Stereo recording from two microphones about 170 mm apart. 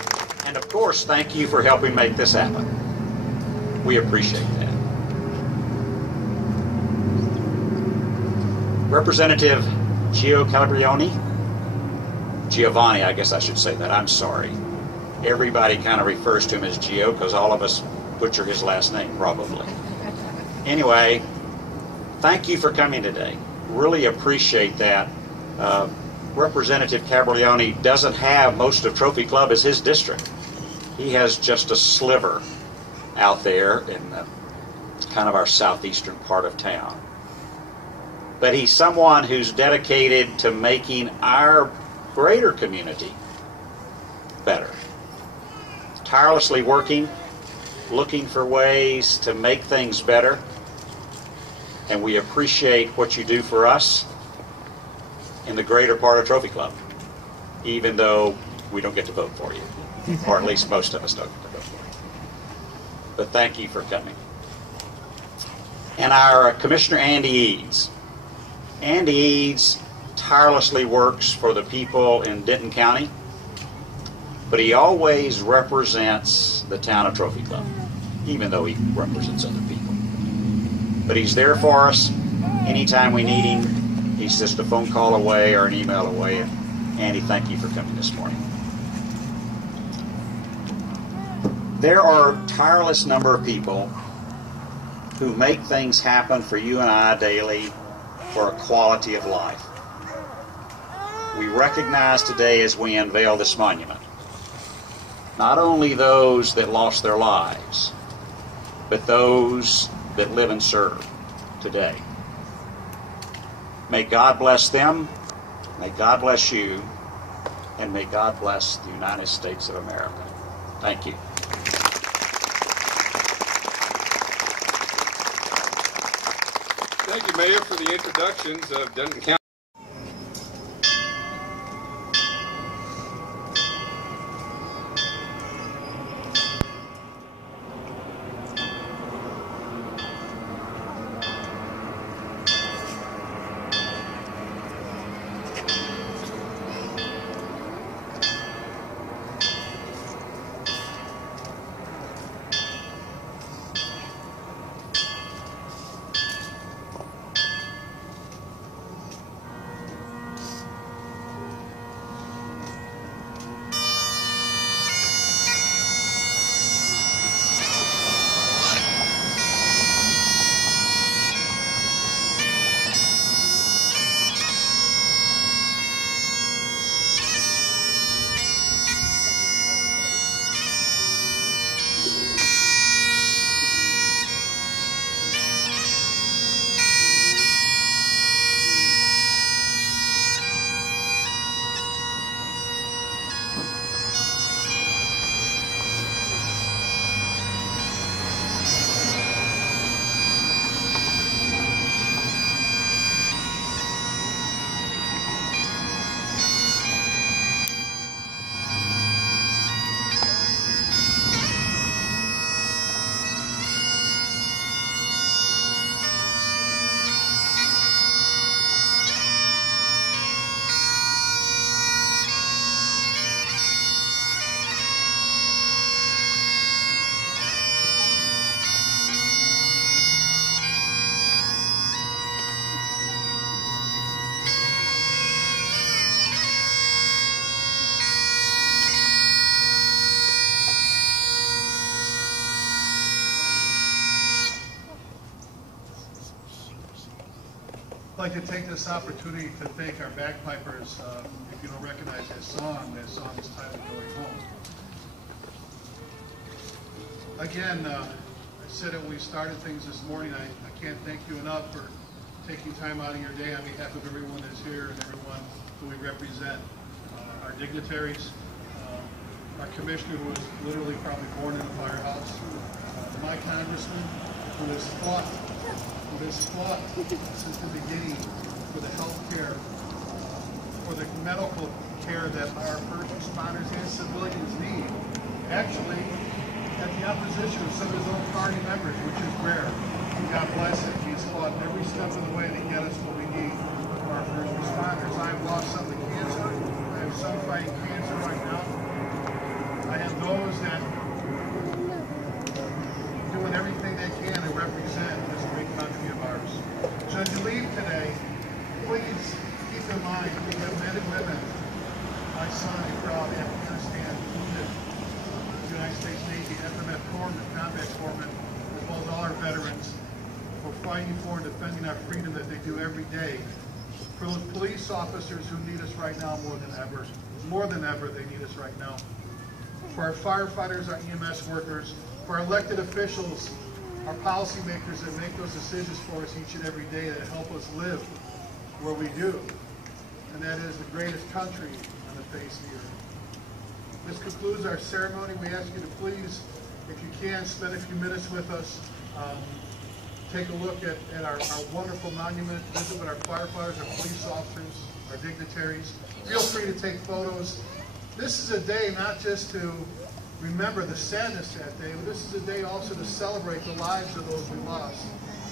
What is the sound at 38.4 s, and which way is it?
Speech, 35° right (ahead or behind).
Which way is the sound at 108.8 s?
35° right (ahead or behind).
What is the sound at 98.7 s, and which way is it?
Speech, 70° right (ahead or behind).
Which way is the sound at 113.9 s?
35° right (ahead or behind).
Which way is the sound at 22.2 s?
35° right (ahead or behind).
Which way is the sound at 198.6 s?
Centre (ahead or behind).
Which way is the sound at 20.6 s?
35° right (ahead or behind).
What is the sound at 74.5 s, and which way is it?
Speech, 35° right (ahead or behind).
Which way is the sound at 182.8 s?
Centre (ahead or behind).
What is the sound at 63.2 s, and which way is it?
Speech, 35° right (ahead or behind).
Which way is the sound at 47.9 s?
35° right (ahead or behind).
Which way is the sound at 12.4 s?
35° right (ahead or behind).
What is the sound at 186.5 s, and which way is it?
Bagpipes, 5° left (ahead or behind).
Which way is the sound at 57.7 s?
35° right (ahead or behind).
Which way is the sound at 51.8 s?
35° right (ahead or behind).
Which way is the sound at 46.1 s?
35° right (ahead or behind).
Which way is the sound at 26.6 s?
35° right (ahead or behind).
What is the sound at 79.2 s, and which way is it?
Speech, 35° right (ahead or behind).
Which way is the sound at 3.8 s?
35° right (ahead or behind).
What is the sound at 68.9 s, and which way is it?
Speech, 35° right (ahead or behind).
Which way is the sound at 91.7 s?
60° right (ahead or behind).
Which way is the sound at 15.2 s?
35° right (ahead or behind).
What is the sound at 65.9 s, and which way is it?
Speech, 35° right (ahead or behind).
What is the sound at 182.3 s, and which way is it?
Music, centre (ahead or behind).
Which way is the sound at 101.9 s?
60° right (ahead or behind).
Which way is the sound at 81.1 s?
35° right (ahead or behind).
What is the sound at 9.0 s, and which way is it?
Speech, 35° right (ahead or behind).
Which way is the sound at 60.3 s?
35° right (ahead or behind).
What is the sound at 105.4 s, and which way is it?
Speech, 30° right (ahead or behind).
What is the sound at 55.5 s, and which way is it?
Speech, 35° right (ahead or behind).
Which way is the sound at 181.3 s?
Centre (ahead or behind).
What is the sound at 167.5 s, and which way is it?
Bagpipes, centre (ahead or behind).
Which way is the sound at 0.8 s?
35° right (ahead or behind).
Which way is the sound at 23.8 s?
35° right (ahead or behind).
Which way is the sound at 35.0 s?
35° right (ahead or behind).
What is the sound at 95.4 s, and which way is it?
Speech, 65° right (ahead or behind).